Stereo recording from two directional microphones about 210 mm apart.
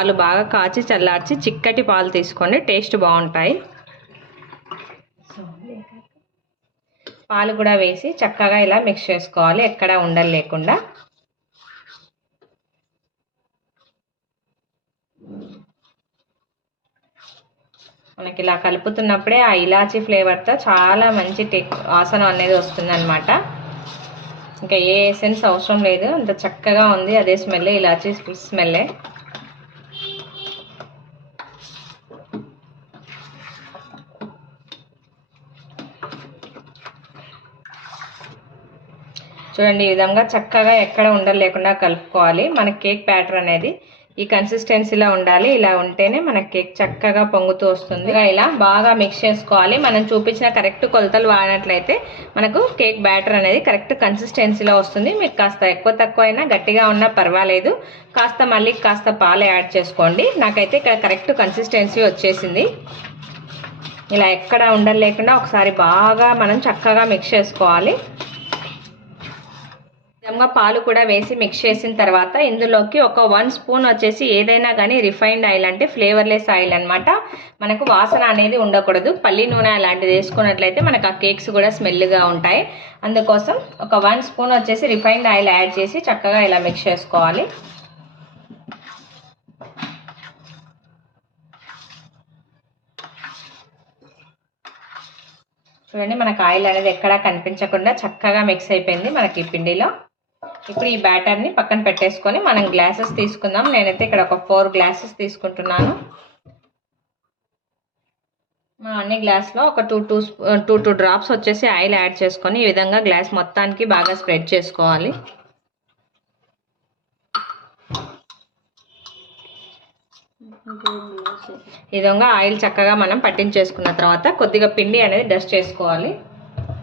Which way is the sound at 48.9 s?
45° right (ahead or behind).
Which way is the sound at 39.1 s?
50° right (ahead or behind).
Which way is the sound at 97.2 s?
50° right (ahead or behind).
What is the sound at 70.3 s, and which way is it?
A woman's voice, 55° right (ahead or behind).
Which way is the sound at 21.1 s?
50° right (ahead or behind).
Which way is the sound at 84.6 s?
50° right (ahead or behind).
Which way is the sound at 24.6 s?
50° right (ahead or behind).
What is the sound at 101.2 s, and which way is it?
A woman's voice, 50° right (ahead or behind).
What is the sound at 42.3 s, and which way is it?
A woman's voice, 50° right (ahead or behind).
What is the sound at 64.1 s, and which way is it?
A woman's voice, 50° right (ahead or behind).